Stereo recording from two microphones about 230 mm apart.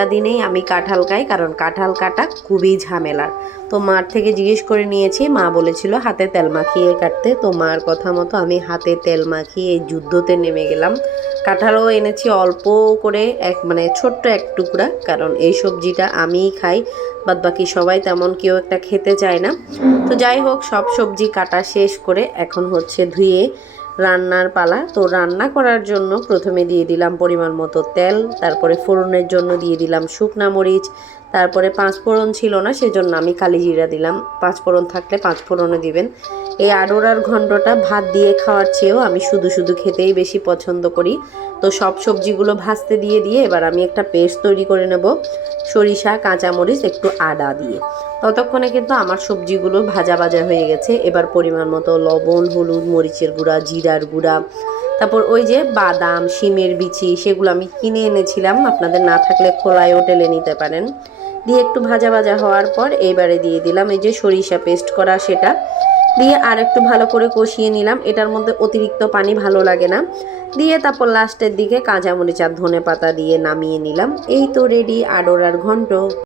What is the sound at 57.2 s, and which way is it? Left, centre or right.
A woman's voice, centre.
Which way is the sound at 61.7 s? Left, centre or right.
Centre.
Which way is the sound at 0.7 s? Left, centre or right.
Centre.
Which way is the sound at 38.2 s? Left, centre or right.
Centre.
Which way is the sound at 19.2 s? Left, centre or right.
Centre.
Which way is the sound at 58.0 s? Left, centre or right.
Centre.